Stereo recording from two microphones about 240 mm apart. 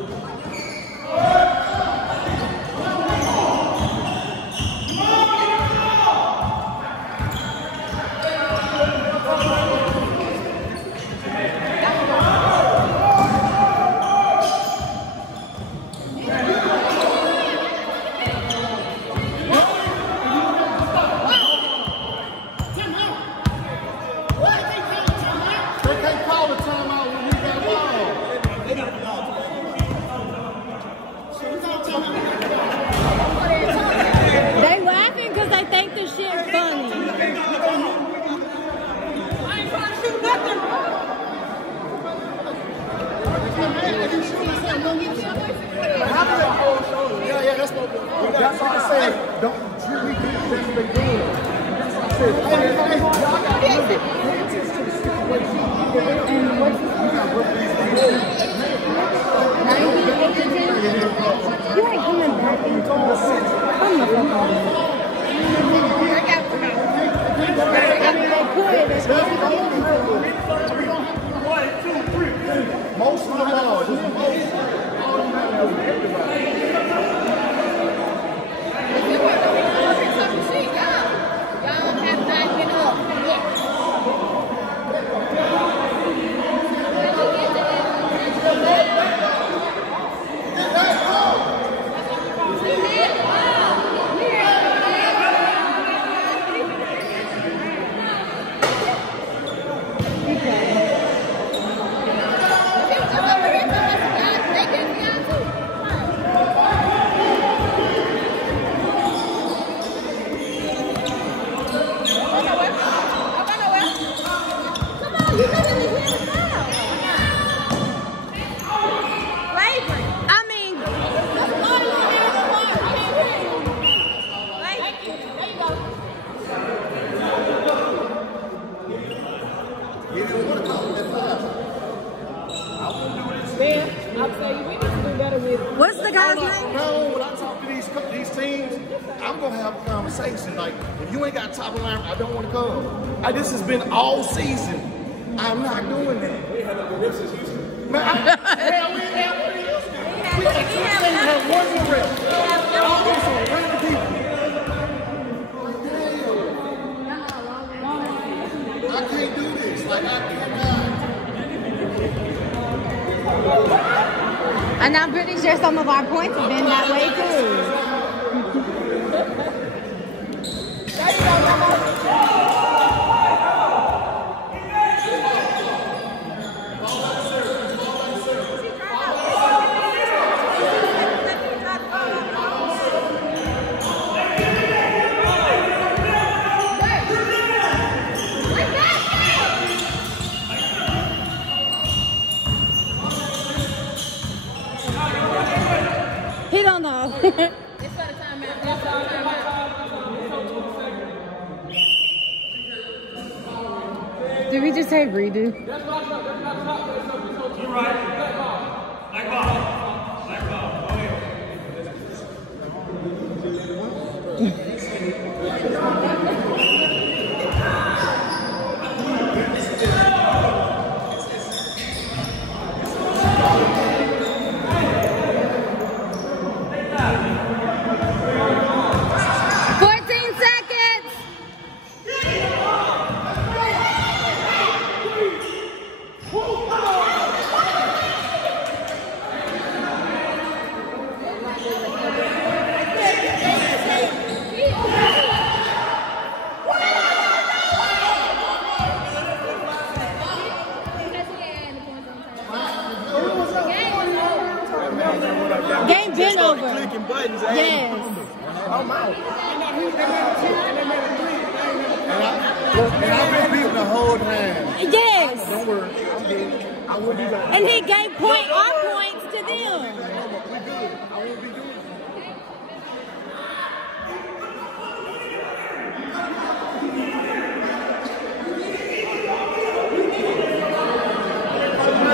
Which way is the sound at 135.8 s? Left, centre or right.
Centre.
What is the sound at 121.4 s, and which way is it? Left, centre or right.
Chatter, right.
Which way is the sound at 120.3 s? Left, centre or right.
Centre.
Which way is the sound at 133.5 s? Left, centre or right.
Right.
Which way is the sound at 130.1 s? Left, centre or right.
Centre.